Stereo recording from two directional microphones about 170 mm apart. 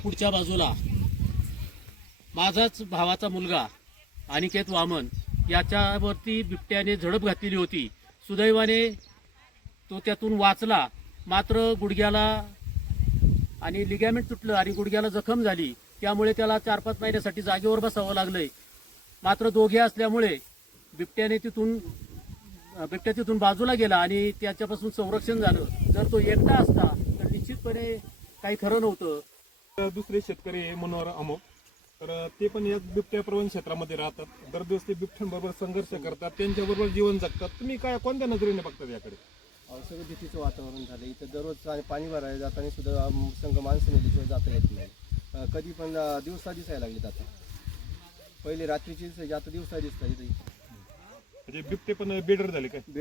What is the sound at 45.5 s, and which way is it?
Speech, centre (ahead or behind).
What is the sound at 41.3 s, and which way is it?
Speech, centre (ahead or behind).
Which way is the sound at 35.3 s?
20° left (ahead or behind).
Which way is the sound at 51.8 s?
20° left (ahead or behind).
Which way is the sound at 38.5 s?
5° left (ahead or behind).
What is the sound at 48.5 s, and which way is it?
Speech, centre (ahead or behind).